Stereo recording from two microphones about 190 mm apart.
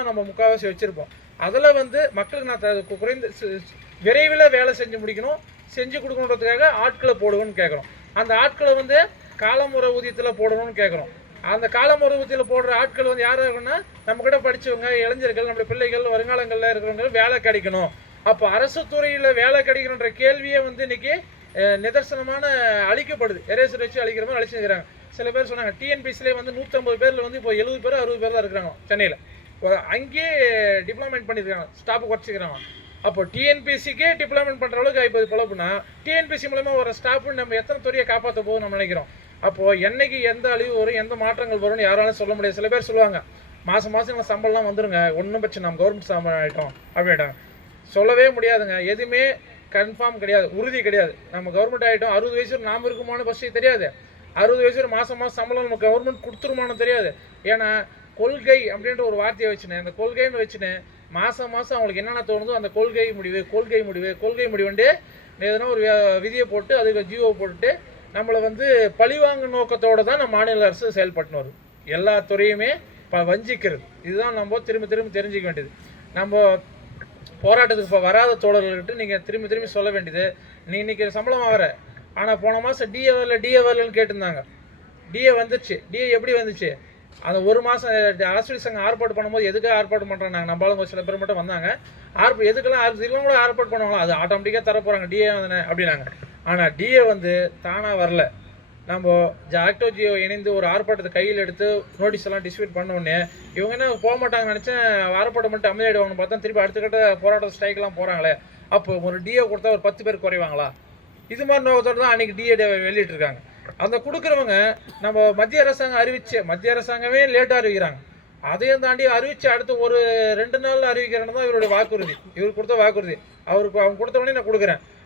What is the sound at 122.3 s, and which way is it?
Speech, 50° left (ahead or behind).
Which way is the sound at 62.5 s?
45° left (ahead or behind).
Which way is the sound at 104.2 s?
50° left (ahead or behind).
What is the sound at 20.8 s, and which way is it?
A man's voice, 45° left (ahead or behind).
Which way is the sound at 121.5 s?
35° left (ahead or behind).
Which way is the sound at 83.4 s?
50° left (ahead or behind).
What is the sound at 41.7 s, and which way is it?
A man's voice, 45° left (ahead or behind).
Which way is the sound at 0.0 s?
50° left (ahead or behind).